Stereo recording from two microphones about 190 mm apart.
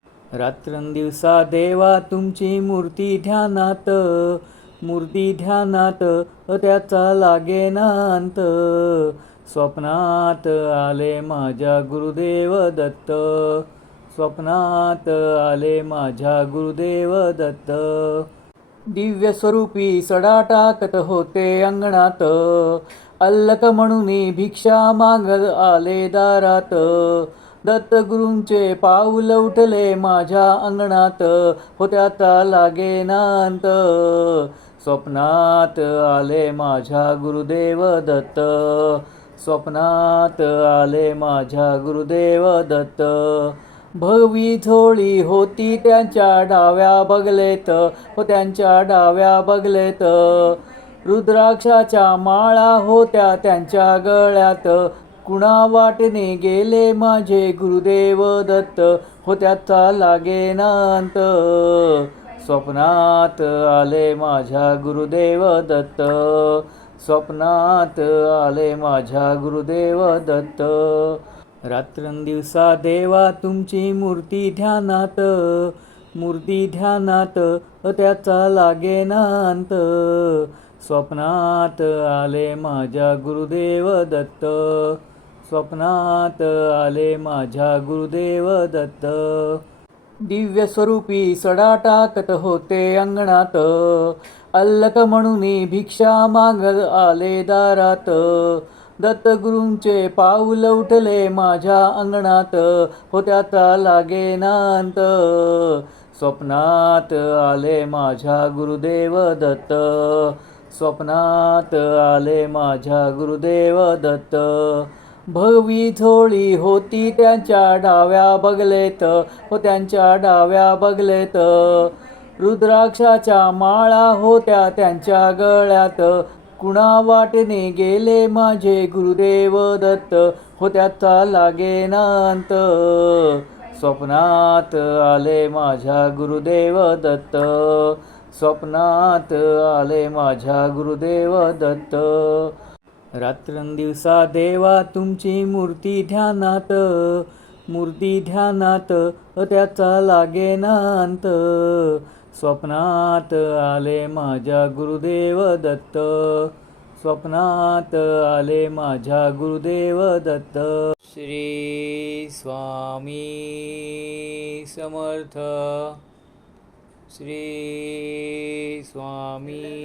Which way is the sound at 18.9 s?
25° left (ahead or behind).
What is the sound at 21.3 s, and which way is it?
Speech, 25° left (ahead or behind).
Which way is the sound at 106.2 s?
25° left (ahead or behind).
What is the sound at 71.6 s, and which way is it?
Speech, 35° left (ahead or behind).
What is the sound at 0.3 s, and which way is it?
Speech, 35° left (ahead or behind).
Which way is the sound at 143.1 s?
35° left (ahead or behind).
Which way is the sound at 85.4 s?
35° left (ahead or behind).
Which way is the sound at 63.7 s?
25° left (ahead or behind).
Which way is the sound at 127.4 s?
25° left (ahead or behind).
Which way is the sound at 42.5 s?
25° left (ahead or behind).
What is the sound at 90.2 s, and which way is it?
Speech, 25° left (ahead or behind).